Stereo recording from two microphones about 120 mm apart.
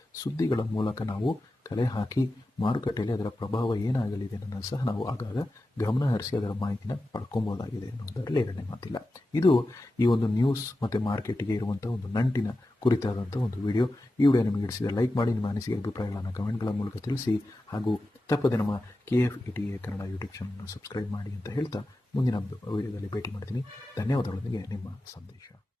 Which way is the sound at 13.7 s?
40° left (ahead or behind).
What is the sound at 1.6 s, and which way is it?
Speech, 30° left (ahead or behind).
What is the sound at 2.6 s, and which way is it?
Speech, 45° left (ahead or behind).